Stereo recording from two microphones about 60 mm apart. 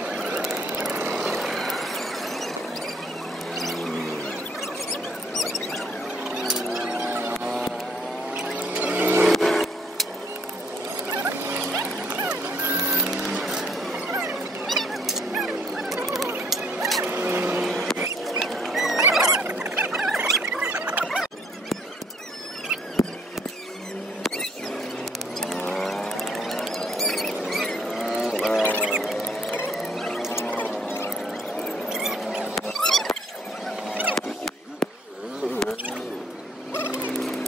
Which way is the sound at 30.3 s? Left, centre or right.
Left.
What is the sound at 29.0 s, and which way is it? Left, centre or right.
Music, centre.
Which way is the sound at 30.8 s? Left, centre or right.
Left.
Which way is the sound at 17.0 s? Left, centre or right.
Right.